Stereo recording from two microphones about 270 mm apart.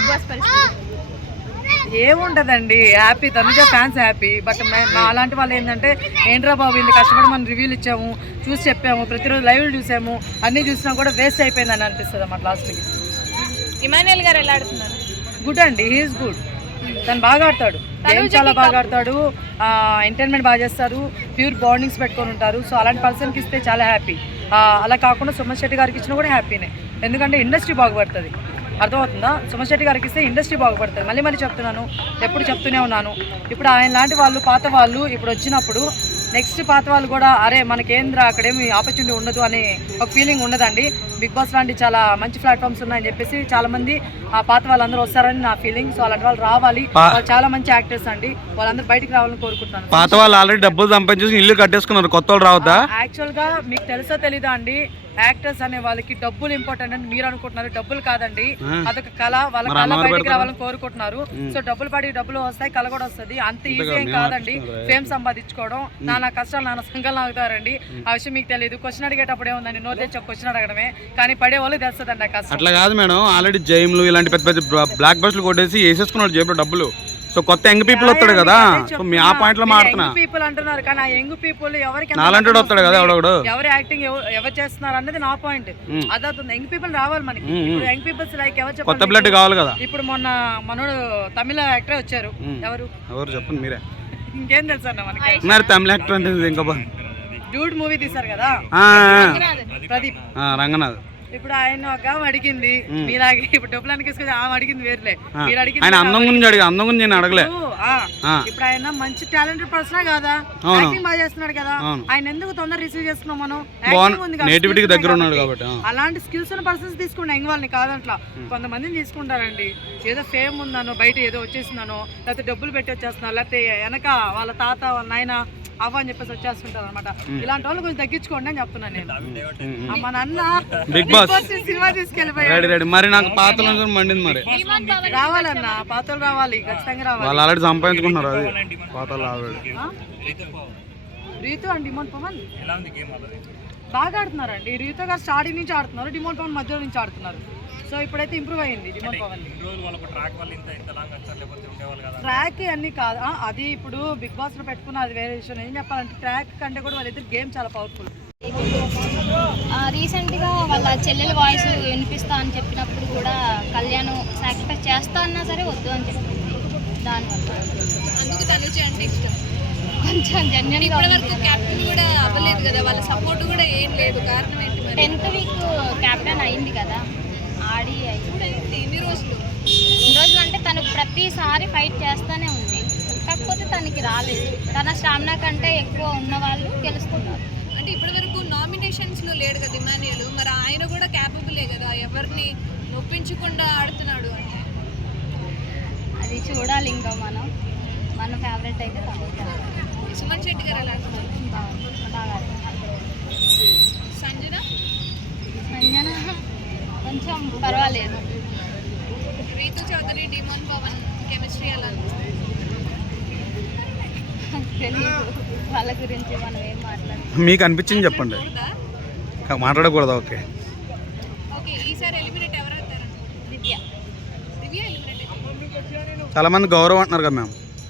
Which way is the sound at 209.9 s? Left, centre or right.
Left.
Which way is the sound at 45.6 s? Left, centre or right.
Centre.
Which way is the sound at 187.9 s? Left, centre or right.
Left.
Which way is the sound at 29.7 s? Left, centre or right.
Centre.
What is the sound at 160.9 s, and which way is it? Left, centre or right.
Speech, centre.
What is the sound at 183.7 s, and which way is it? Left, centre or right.
Music, centre.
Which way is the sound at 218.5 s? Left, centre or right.
Left.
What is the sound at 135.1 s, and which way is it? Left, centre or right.
Speech, centre.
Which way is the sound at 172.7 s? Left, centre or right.
Left.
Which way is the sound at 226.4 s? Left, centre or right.
Centre.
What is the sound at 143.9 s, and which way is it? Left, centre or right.
Speech, centre.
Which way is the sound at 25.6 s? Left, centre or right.
Centre.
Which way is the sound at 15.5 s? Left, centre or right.
Centre.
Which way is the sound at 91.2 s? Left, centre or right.
Centre.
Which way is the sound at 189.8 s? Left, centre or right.
Left.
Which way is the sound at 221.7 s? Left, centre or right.
Left.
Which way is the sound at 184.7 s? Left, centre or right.
Centre.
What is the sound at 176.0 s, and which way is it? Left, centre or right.
Speech, centre.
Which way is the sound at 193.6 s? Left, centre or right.
Left.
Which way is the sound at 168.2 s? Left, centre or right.
Left.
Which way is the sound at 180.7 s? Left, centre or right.
Centre.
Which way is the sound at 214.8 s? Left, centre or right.
Left.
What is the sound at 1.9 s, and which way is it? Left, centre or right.
Speech, centre.